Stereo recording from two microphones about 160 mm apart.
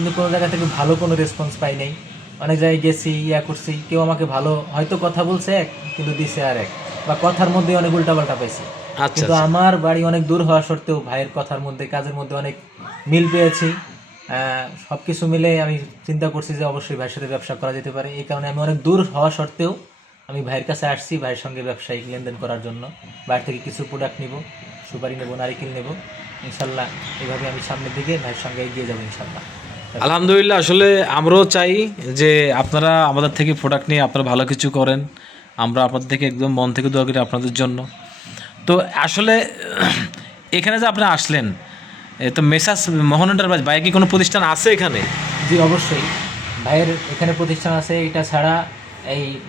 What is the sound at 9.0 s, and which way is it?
A man's voice, 5° right (ahead or behind).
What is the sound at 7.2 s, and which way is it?
Speech, 15° right (ahead or behind).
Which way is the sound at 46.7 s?
10° right (ahead or behind).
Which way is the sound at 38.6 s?
5° right (ahead or behind).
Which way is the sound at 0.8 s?
15° right (ahead or behind).